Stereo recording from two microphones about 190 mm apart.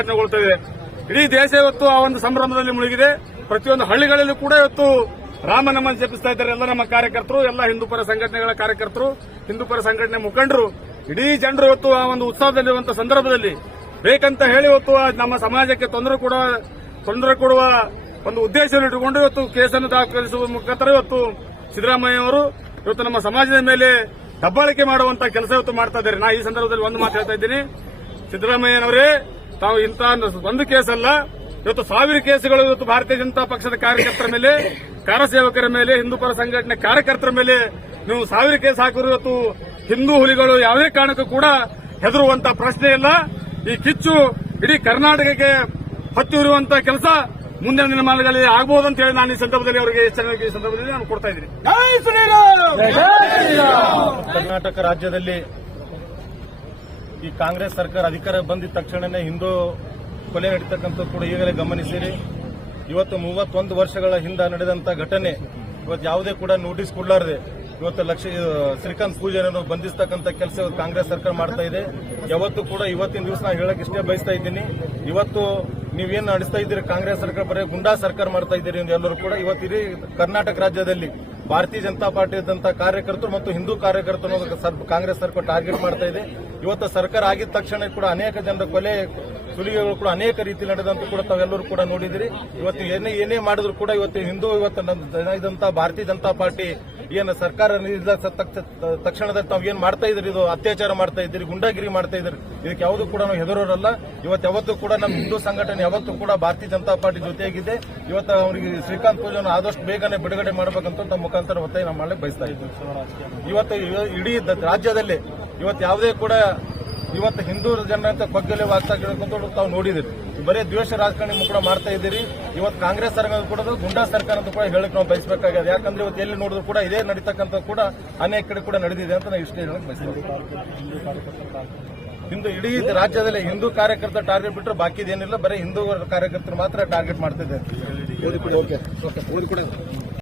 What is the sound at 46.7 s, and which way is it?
A man's voice, 10° right (ahead or behind).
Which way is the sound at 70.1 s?
Centre (ahead or behind).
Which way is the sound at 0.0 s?
10° right (ahead or behind).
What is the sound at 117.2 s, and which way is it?
A man's voice, 10° right (ahead or behind).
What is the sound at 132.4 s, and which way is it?
A man's voice, 10° right (ahead or behind).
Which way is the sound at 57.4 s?
5° right (ahead or behind).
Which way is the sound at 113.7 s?
5° right (ahead or behind).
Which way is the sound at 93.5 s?
5° right (ahead or behind).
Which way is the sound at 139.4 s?
60° left (ahead or behind).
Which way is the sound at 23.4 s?
10° right (ahead or behind).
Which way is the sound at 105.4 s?
Centre (ahead or behind).